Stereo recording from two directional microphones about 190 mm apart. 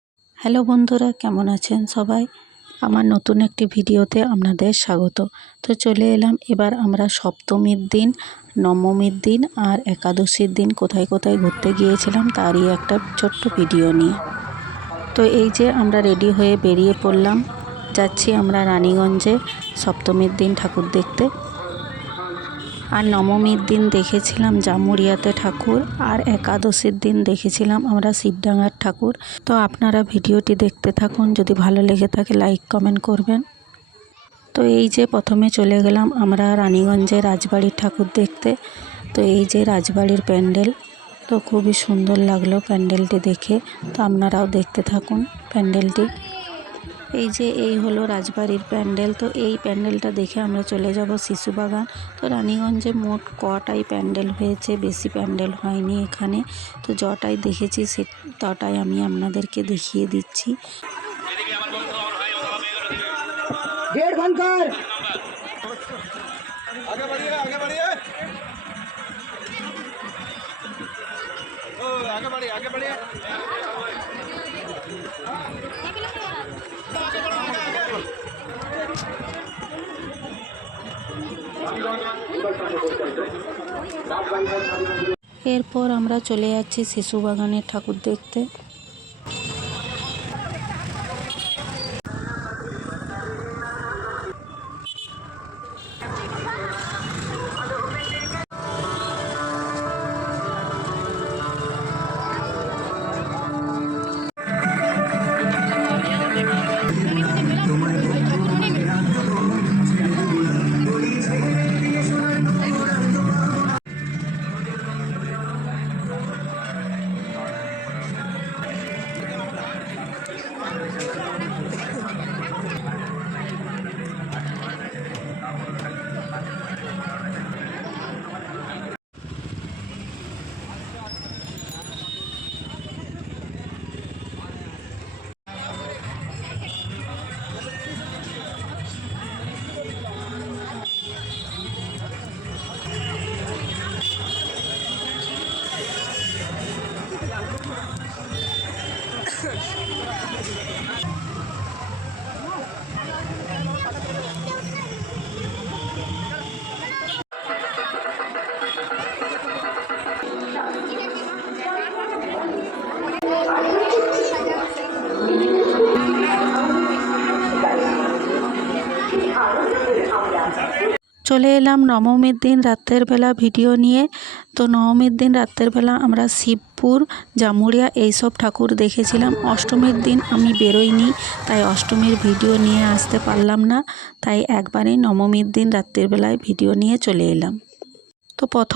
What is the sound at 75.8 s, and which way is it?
Chatter, 25° left (ahead or behind).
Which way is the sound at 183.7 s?
40° right (ahead or behind).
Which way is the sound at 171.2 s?
45° right (ahead or behind).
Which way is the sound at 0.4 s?
35° right (ahead or behind).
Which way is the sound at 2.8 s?
45° right (ahead or behind).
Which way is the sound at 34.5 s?
40° right (ahead or behind).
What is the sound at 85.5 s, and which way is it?
Speech, 35° right (ahead or behind).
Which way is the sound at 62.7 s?
45° left (ahead or behind).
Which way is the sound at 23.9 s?
45° right (ahead or behind).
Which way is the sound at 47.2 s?
40° right (ahead or behind).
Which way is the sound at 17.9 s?
45° right (ahead or behind).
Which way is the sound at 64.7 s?
40° left (ahead or behind).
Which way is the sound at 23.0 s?
25° right (ahead or behind).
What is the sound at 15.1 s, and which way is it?
Speech, 45° right (ahead or behind).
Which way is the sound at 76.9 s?
45° left (ahead or behind).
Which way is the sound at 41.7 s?
35° right (ahead or behind).